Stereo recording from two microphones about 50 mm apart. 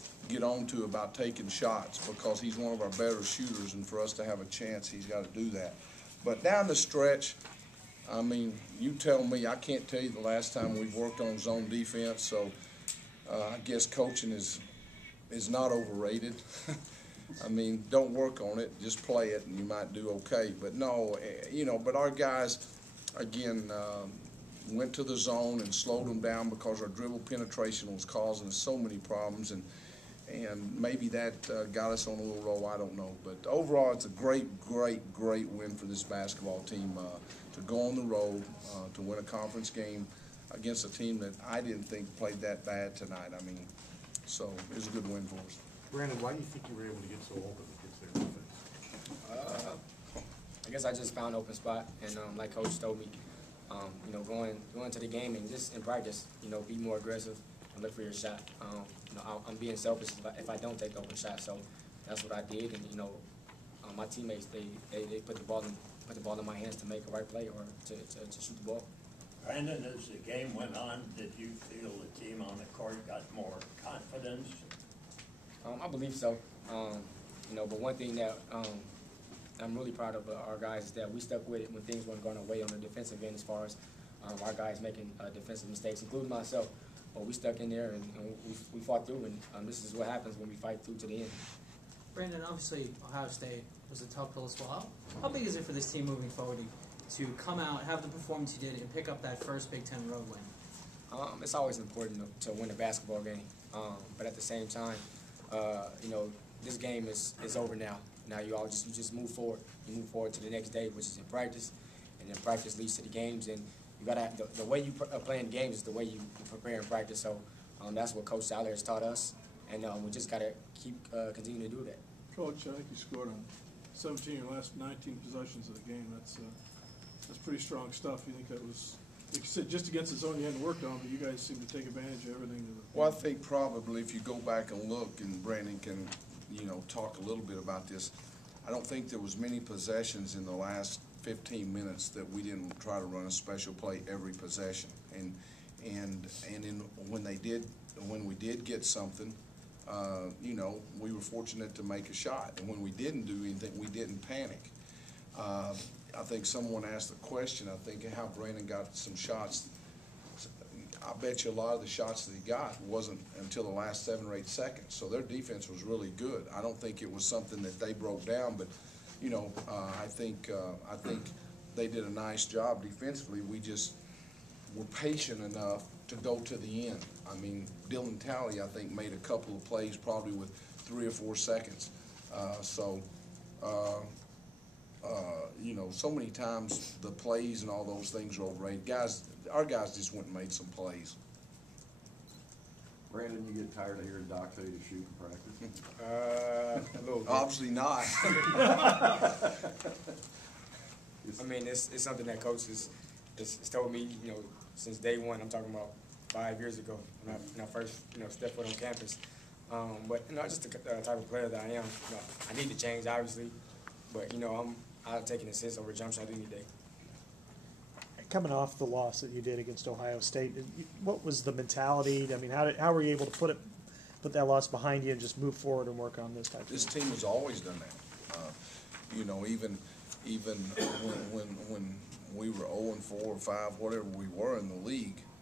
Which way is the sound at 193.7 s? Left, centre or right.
Right.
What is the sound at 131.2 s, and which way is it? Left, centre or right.
A man's voice, right.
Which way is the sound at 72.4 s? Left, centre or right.
Left.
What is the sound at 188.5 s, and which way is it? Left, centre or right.
Speech, centre.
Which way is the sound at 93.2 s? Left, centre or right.
Right.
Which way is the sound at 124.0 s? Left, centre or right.
Right.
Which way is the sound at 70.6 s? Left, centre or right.
Centre.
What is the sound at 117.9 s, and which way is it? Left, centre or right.
Speech, centre.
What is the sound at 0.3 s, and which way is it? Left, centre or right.
Speech, centre.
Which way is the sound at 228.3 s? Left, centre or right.
Right.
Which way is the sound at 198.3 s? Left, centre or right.
Right.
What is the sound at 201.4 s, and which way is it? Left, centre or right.
Speech, centre.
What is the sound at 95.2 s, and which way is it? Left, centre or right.
Speech, right.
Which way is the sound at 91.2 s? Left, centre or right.
Centre.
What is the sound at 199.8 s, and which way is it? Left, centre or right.
Speech, right.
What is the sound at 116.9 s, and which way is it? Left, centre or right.
Speech, centre.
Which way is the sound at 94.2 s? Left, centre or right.
Right.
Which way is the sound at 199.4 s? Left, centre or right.
Right.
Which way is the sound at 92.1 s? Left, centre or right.
Right.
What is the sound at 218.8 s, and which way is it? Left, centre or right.
Speech, right.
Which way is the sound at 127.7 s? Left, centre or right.
Right.